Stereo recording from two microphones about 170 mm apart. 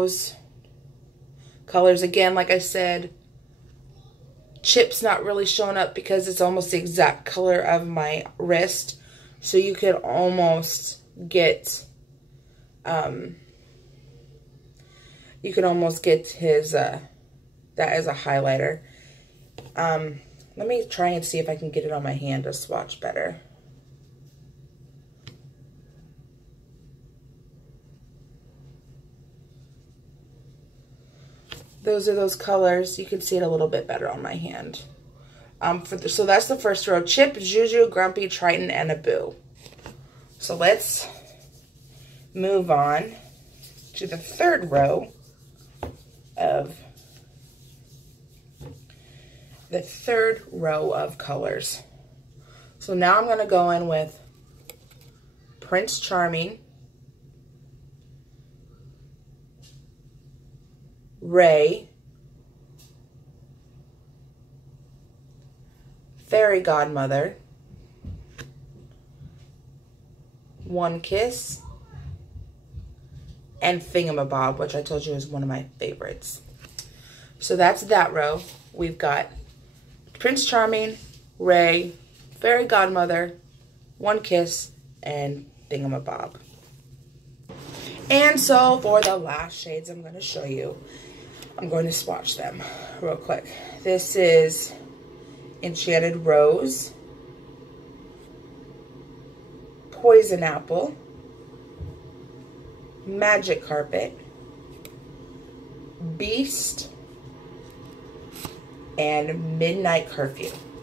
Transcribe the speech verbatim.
Those colors again, like I said, chip's not really showing up because it's almost the exact color of my wrist. So you could almost get, um, you could almost get his, uh, that as a highlighter. Um, let me try and see if I can get it on my hand to swatch better. Those are those colors. You can see it a little bit better on my hand. Um, for the, so that's the first row. Chip, Juju, Grumpy, Triton, and Abu. So let's move on to the third row of the third row of colors. So now I'm going to go in with Prince Charming, Ray, Fairy Godmother, One Kiss, and Thingamabob, which I told you is one of my favorites. So that's that row. We've got Prince Charming, Ray, Fairy Godmother, One Kiss, and Thingamabob. And so for the last shades I'm going to show you, I'm going to swatch them real quick. This is Enchanted Rose, Poison Apple, Magic Carpet, Beast, and Midnight Curfew.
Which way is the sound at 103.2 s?
15° left (ahead or behind).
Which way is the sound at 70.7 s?
15° left (ahead or behind).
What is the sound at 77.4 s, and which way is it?
Speech, 10° left (ahead or behind).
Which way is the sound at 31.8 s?
15° left (ahead or behind).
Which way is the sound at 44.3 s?
10° left (ahead or behind).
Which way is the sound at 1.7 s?
10° left (ahead or behind).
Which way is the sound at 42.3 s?
10° left (ahead or behind).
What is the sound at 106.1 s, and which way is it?
Speech, 15° left (ahead or behind).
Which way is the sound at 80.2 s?
10° left (ahead or behind).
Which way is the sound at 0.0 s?
10° left (ahead or behind).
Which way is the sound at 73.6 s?
10° left (ahead or behind).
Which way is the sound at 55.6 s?
15° left (ahead or behind).